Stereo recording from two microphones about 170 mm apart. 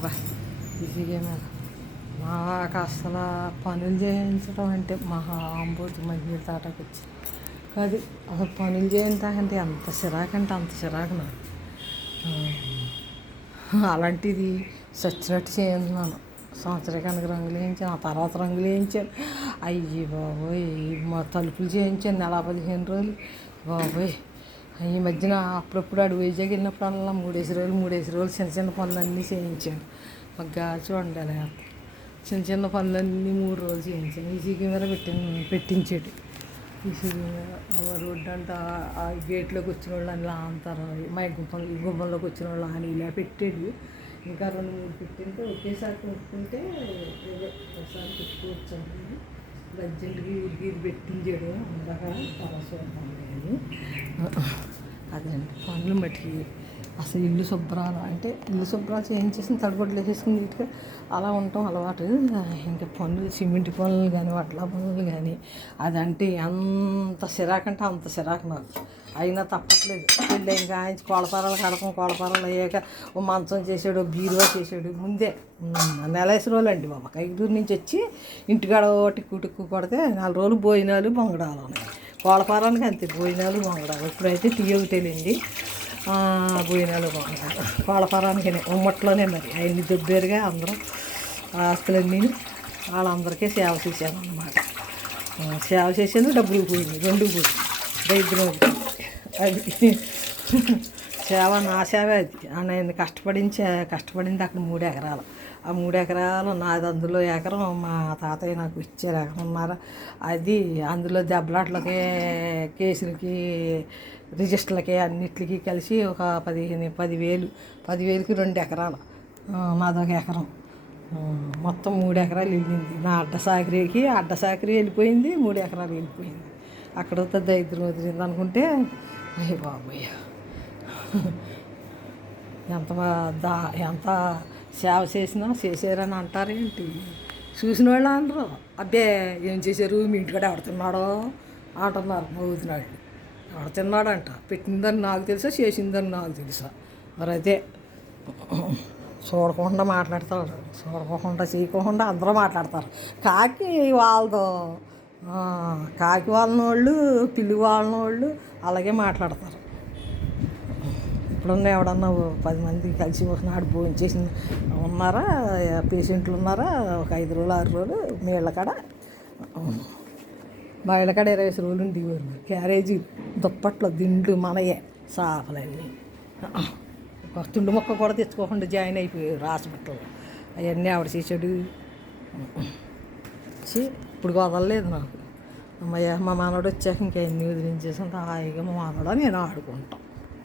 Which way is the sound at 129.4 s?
25° right (ahead or behind).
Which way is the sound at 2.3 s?
5° left (ahead or behind).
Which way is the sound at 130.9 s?
30° right (ahead or behind).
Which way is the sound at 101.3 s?
50° right (ahead or behind).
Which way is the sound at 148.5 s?
35° right (ahead or behind).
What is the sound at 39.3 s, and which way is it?
Speech, 5° left (ahead or behind).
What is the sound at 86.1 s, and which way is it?
Speech, 45° right (ahead or behind).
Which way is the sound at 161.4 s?
30° right (ahead or behind).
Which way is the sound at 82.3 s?
40° right (ahead or behind).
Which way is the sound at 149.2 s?
20° right (ahead or behind).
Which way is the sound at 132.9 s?
35° right (ahead or behind).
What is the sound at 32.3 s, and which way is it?
Speech, 5° left (ahead or behind).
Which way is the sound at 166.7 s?
20° right (ahead or behind).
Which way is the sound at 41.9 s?
20° left (ahead or behind).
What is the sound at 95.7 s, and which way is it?
Speech, 45° right (ahead or behind).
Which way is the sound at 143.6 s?
15° left (ahead or behind).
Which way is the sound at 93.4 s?
50° right (ahead or behind).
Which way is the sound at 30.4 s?
5° left (ahead or behind).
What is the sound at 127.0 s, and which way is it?
Speech, 35° right (ahead or behind).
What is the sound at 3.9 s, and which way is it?
Speech, 15° right (ahead or behind).